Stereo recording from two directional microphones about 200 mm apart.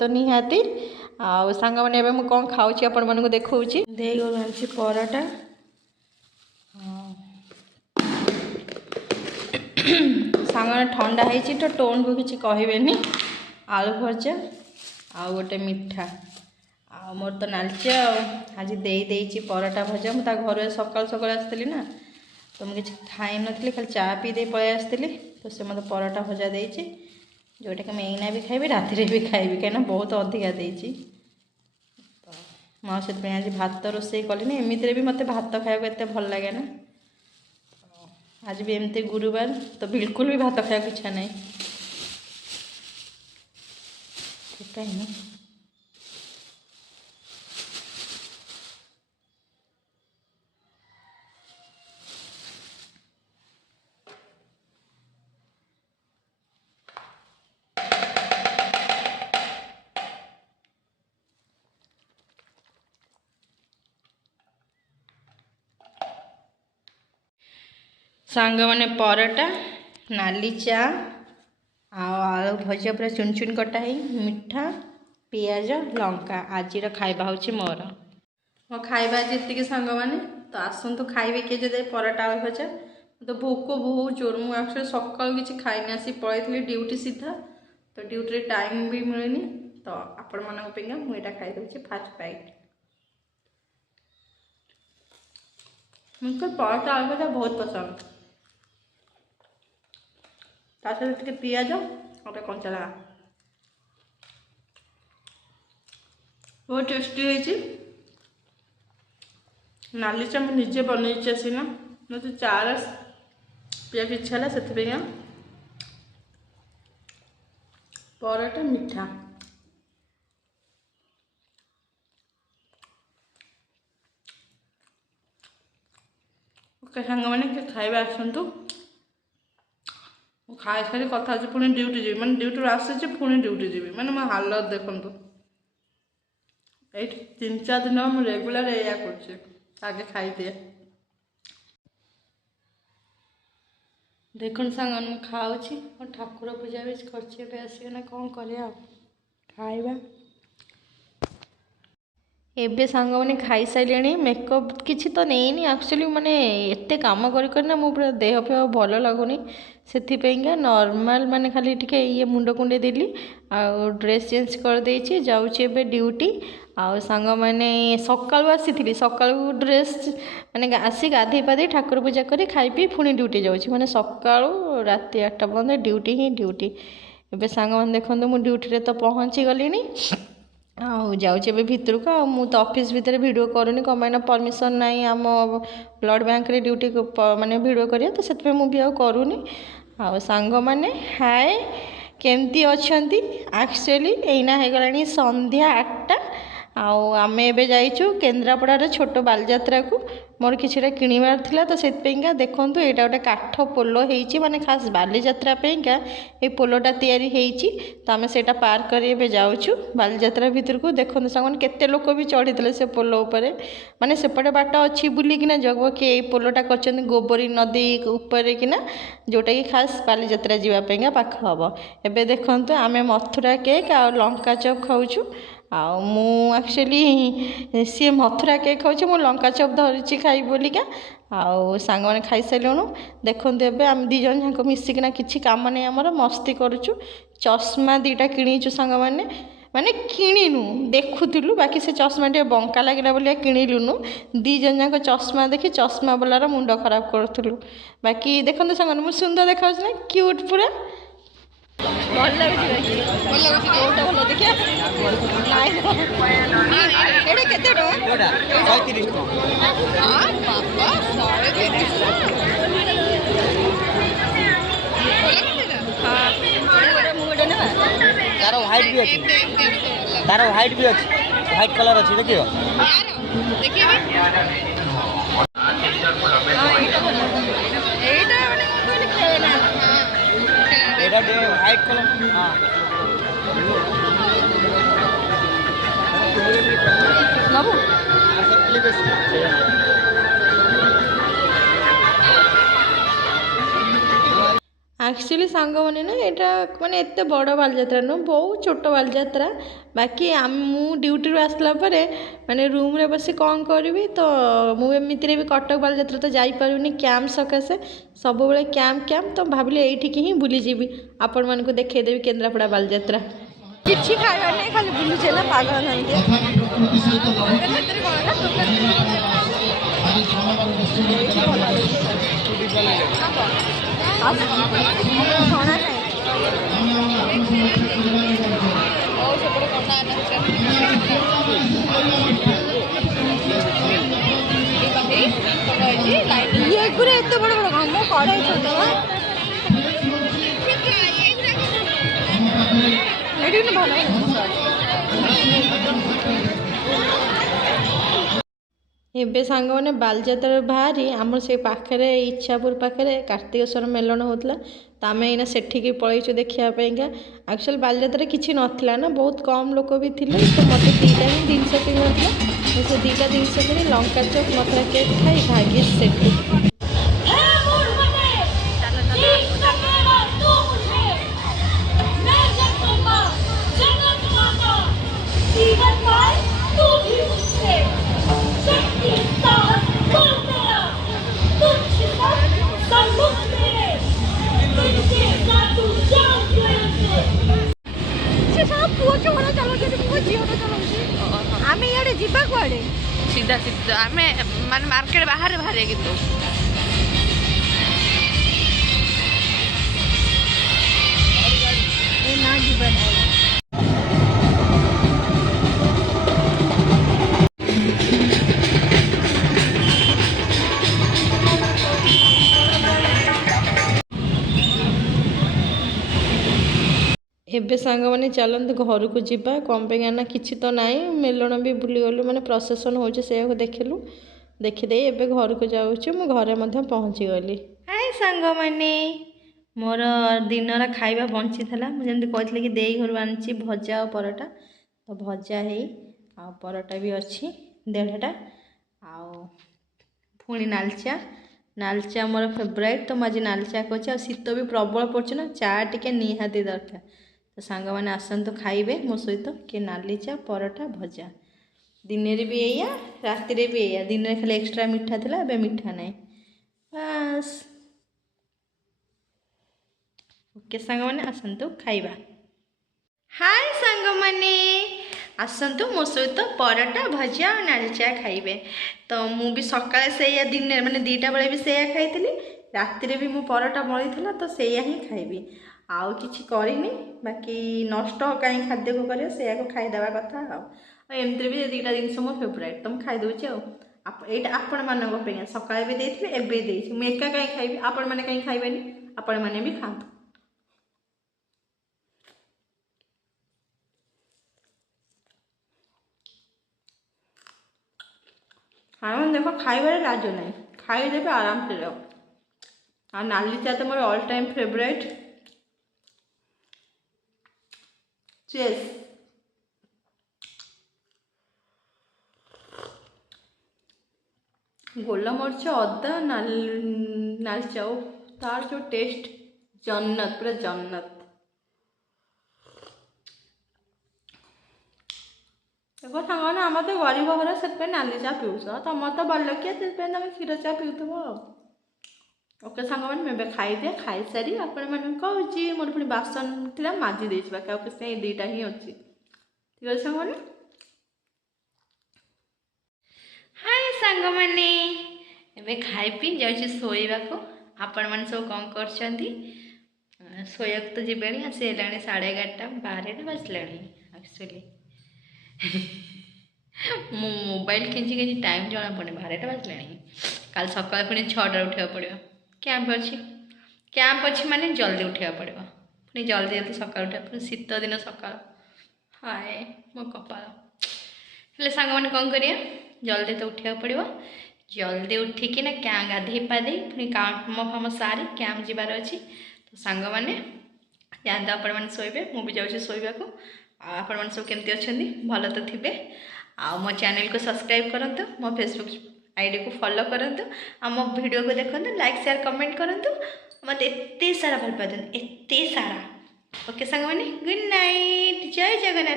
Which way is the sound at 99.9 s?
10° left (ahead or behind).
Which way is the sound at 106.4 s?
5° left (ahead or behind).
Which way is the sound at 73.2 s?
Centre (ahead or behind).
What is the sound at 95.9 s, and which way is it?
A woman's voice, 5° left (ahead or behind).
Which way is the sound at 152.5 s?
40° right (ahead or behind).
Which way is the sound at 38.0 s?
Centre (ahead or behind).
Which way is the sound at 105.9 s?
10° left (ahead or behind).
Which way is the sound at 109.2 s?
10° left (ahead or behind).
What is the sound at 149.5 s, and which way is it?
A woman's voice, 5° left (ahead or behind).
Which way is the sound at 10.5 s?
Centre (ahead or behind).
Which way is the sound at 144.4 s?
5° left (ahead or behind).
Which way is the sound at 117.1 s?
5° left (ahead or behind).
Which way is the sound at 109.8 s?
5° left (ahead or behind).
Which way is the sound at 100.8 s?
10° left (ahead or behind).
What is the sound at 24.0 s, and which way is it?
A woman's voice, centre (ahead or behind).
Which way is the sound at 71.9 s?
Centre (ahead or behind).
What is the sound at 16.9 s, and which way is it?
A woman's voice, 10° left (ahead or behind).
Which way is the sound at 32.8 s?
Centre (ahead or behind).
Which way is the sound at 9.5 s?
5° left (ahead or behind).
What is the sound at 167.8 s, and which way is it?
A woman's voice, 30° right (ahead or behind).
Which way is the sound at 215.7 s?
30° right (ahead or behind).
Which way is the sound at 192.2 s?
30° right (ahead or behind).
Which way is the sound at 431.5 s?
5° left (ahead or behind).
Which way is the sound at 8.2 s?
15° right (ahead or behind).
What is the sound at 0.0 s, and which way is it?
A woman's voice, 20° right (ahead or behind).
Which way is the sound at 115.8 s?
5° left (ahead or behind).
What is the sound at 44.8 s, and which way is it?
A woman's voice, 5° right (ahead or behind).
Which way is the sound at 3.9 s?
Centre (ahead or behind).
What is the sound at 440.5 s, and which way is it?
A woman's voice, centre (ahead or behind).